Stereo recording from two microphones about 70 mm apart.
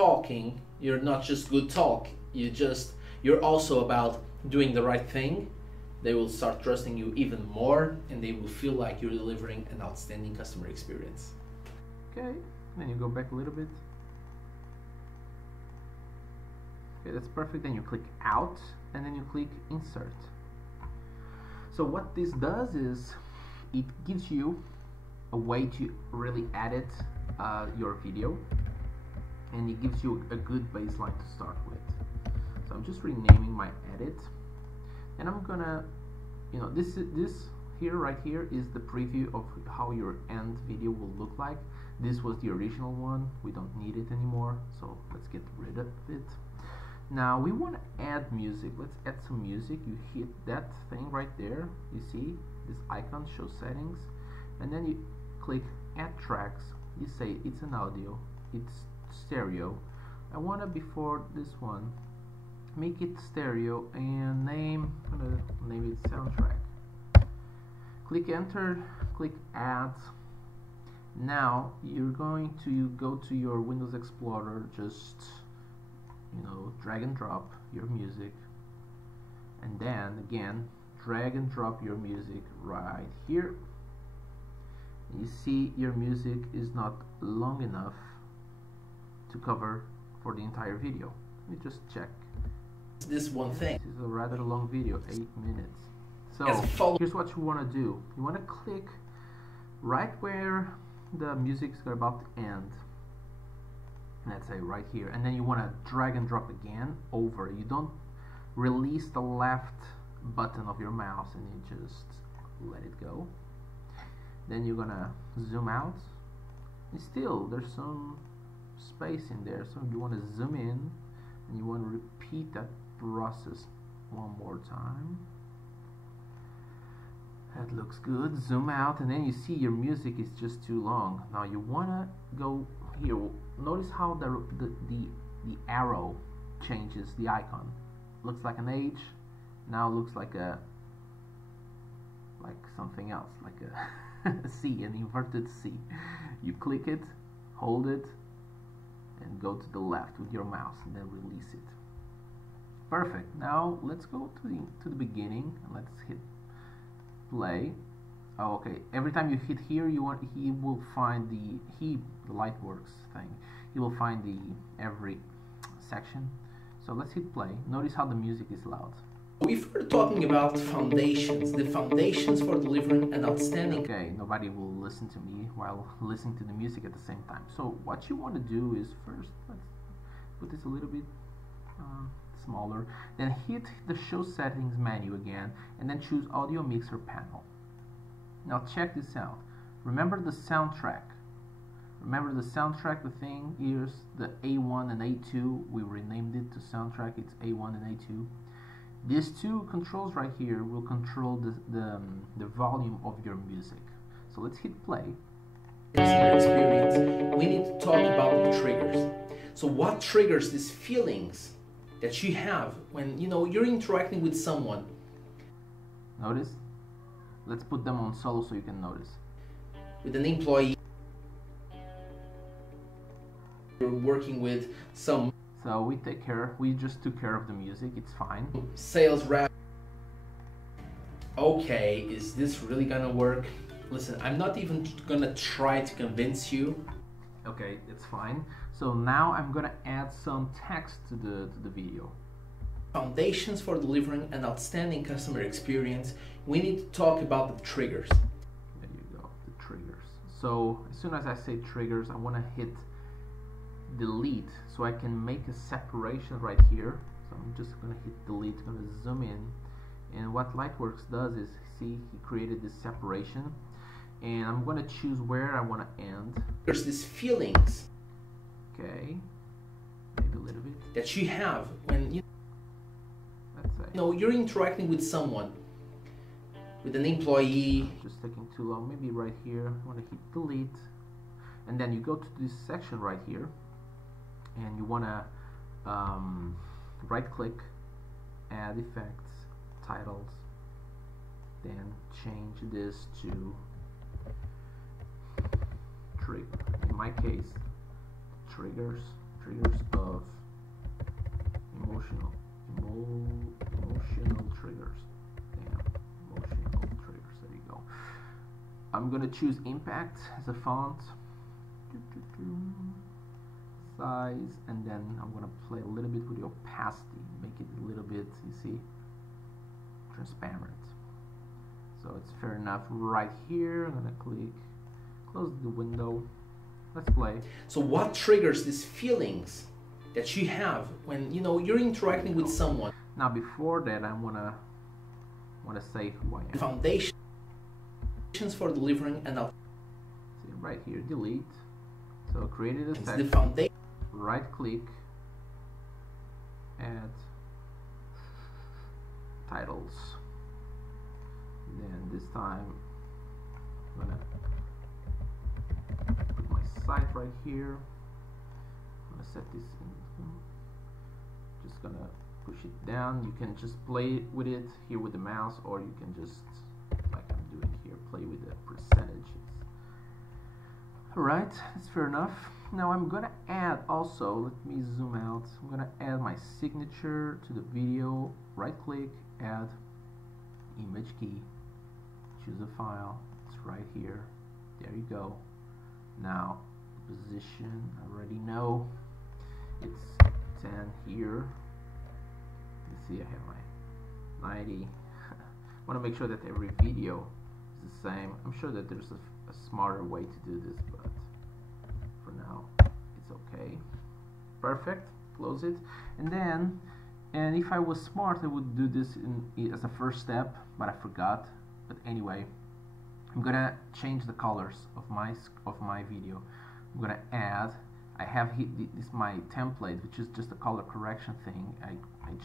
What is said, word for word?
talking, you're not just good talk, you just you're also about doing the right thing. They will start trusting you even more, and they will feel like you're delivering an outstanding customer experience. Okay, then you go back a little bit. Okay, that's perfect. Then you click out, and then you click insert. So what this does is it gives you a way to really edit uh, your video, and it gives you a good baseline to start with. So I'm just renaming my edit, and I'm gonna, you know, this this here right here is the preview of how your end video will look like. This was the original one. We don't need it anymore, so let's get rid of it. Now we want to add music. Let's add some music. You hit that thing right there. You see this icon, show settings, and then you click add tracks. You say it's an audio, it's stereo. I want to, before this one, make it stereo and name, I'm gonna name it soundtrack. Click enter, click add. Now you're going to go to your Windows Explorer, just, you know, drag and drop your music, and then again drag and drop your music right here. And you see your music is not long enough to cover for the entire video. Let me just check this one thing. This is a rather long video, eight minutes. So here's what you want to do. You want to click right where the music is about to end. Let's say right here, and then you want to drag and drop again over. You don't release the left button of your mouse, and you just let it go. Then you're gonna zoom out, and still there's some space in there, so you want to zoom in, and you want to repeat that process one more time. That looks good. Zoom out, and then you see your music is just too long. Now you want to go here. Notice how the, the the the arrow changes the icon. Looks like an H, now looks like a like something else, like a, a C, an inverted C. You click it, hold it, and go to the left with your mouse, and then release it. Perfect. Now let's go to the to the beginning, and let's hit play. Oh, okay. Every time you hit here, you want he will find the he the Lightworks thing. He will find the every section. So let's hit play. Notice how the music is loud. If we're talking about foundations, the foundations for delivering an outstanding. Okay, nobody will listen to me while listening to the music at the same time. So what you want to do is first, let's put this a little bit uh, smaller. Then hit the show settings menu again, and then choose audio mixer panel. Now check this out. Remember the soundtrack. Remember the soundtrack, the thing, here's the A one and A two. We renamed it to soundtrack. It's A one and A two. These two controls right here will control the, the, um, the volume of your music. So let's hit play. Customer experience, we need to talk about the triggers. So what triggers these feelings that you have when, you know, you're interacting with someone Notice? Let's put them on solo so you can notice. With an employee, you're working with some. So we take care, we just took care of the music, it's fine. Sales rep. Okay, is this really gonna work? Listen, I'm not even gonna try to convince you. Okay, it's fine. So now I'm gonna add some text to the, to the video. Foundations for delivering an outstanding customer experience. We need to talk about the triggers. There you go, the triggers. So as soon as I say triggers, I wanna hit delete so I can make a separation right here. So I'm just gonna hit delete, gonna zoom in, and what Lightworks does is, see, he created this separation, and I'm gonna choose where I want to end. There's these feelings, okay, maybe a little bit, that you have when you, let's say, you know, you're interacting with someone, with an employee. Just taking too long, maybe right here, I want to hit delete, and then you go to this section right here, and you want to um, right click, add effects, titles, then change this to trigger, in my case triggers, triggers of emotional, emo, emotional triggers, damn, emotional triggers, there you go. I'm gonna choose impact as a font, size, and then I'm gonna play a little bit with the opacity, make it a little bit, you see, transparent. So it's fair enough right here. I'm gonna click, close the window, let's play. So what triggers these feelings that you have when, you know, you're interacting with someone? Now before that, I wanna wanna say who I am. Foundations for delivering an out. See right here, delete. So created a section. The foundation. Right click, add titles. Then this time I'm gonna put my site right here. I'm gonna set this in. Just gonna push it down. You can just play with it here with the mouse, or you can just, like I'm doing here, play with the percentages. Alright, that's fair enough. Now I'm gonna add also, let me zoom out, I'm gonna add my signature to the video, right click, add image key, choose a file, it's right here, there you go. Now position, I already know, it's ten here, you see I have my ninety, I want to make sure that every video is the same. I'm sure that there's a a smarter way to do this, but for now it's okay. Perfect, close it, and then, and if I was smart I would do this in as a first step, but I forgot. But anyway, I'm gonna change the colors of my of my video. I'm gonna add, I have hit this my template, which is just a color correction thing. I, I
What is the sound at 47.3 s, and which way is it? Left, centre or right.
Speech, centre.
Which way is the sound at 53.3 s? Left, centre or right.
Left.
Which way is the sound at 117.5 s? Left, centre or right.
Left.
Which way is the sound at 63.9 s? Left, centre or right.
Left.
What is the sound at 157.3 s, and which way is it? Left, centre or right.
Speech, centre.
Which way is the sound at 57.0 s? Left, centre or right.
Left.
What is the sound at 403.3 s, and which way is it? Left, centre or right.
Speech, centre.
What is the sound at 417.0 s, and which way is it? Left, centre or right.
Speech, centre.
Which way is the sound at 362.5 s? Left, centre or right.
Centre.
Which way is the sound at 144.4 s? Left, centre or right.
Left.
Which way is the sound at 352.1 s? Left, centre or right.
Centre.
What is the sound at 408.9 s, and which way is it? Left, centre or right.
Speech, centre.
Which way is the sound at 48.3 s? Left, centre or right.
Left.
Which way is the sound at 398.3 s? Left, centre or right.
Centre.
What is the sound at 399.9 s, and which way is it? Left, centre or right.
Speech, centre.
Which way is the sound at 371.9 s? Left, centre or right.
Centre.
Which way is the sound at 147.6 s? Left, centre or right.
Left.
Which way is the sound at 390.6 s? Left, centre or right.
Centre.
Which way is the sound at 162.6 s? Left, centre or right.
Centre.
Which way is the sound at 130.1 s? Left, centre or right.
Left.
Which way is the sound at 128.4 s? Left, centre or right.
Centre.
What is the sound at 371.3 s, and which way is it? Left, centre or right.
Speech, centre.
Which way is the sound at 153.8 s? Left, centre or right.
Centre.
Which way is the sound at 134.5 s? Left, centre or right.
Left.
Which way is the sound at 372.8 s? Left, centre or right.
Centre.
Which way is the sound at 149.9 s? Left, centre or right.
Left.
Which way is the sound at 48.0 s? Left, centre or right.
Centre.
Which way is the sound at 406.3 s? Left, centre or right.
Left.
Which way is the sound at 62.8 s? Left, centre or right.
Left.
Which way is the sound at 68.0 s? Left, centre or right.
Centre.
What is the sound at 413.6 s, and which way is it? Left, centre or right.
Speech, centre.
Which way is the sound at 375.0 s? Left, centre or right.
Centre.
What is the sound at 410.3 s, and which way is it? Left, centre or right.
Speech, left.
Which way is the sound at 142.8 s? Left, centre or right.
Centre.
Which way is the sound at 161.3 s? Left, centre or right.
Left.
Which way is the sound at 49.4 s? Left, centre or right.
Left.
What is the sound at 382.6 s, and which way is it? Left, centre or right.
Speech, centre.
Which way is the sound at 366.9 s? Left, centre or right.
Left.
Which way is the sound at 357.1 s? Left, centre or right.
Centre.